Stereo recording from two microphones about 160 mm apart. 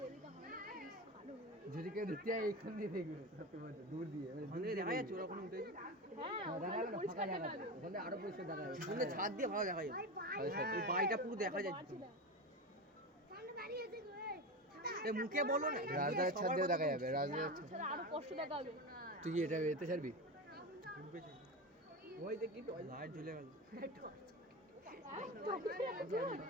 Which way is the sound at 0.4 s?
60° right (ahead or behind).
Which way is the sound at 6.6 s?
60° right (ahead or behind).